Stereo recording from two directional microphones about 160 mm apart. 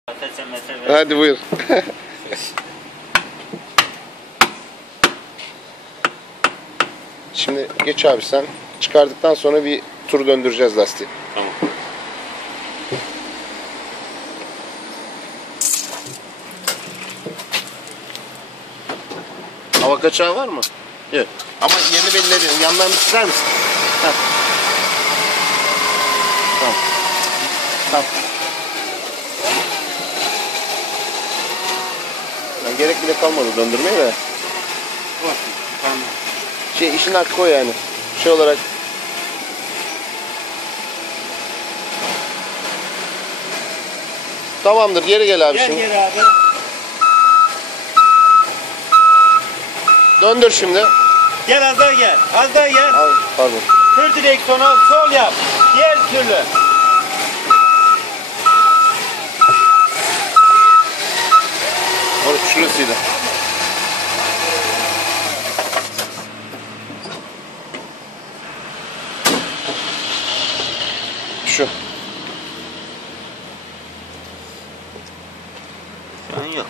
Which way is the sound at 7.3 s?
5° right (ahead or behind).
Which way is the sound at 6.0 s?
5° right (ahead or behind).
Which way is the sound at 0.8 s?
5° right (ahead or behind).